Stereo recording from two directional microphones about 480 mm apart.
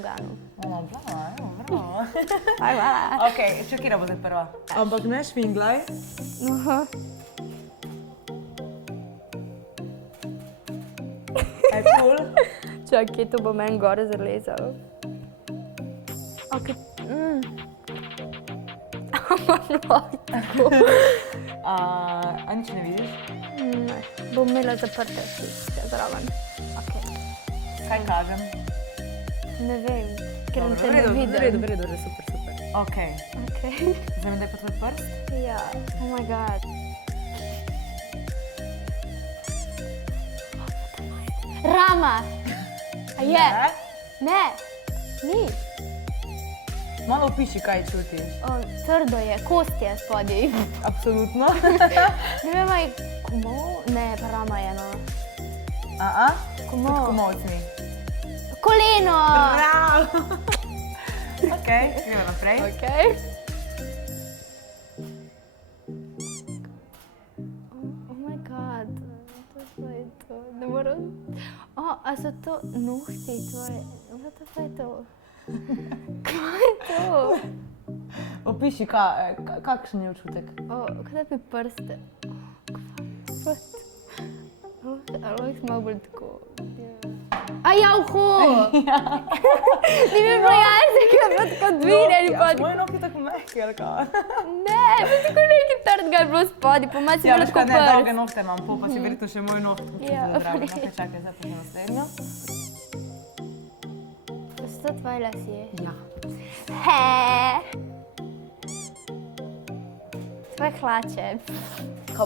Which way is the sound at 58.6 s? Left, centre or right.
Right.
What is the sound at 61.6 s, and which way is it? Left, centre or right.
Speech, left.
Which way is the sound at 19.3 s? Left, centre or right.
Right.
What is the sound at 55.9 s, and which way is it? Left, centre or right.
Speech, left.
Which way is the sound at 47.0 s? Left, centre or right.
Left.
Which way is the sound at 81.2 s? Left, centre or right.
Right.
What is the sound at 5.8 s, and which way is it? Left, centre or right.
Speech, centre.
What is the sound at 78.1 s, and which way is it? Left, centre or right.
A woman's voice, left.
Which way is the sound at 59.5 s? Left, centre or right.
Left.